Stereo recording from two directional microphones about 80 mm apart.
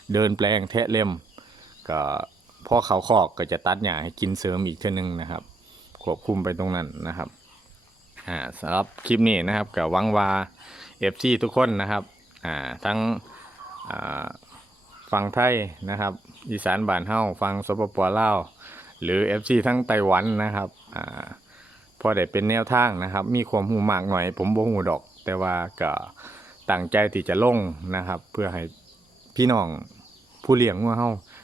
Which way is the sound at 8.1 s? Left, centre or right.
Centre.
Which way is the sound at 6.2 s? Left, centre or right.
Right.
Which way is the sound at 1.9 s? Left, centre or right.
Right.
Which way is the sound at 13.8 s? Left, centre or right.
Right.